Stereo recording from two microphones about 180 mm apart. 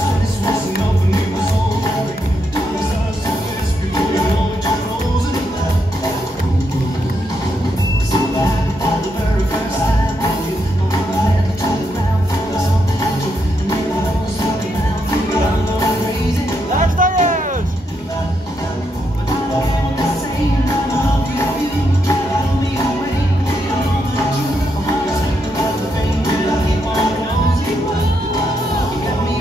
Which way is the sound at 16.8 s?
45° right (ahead or behind).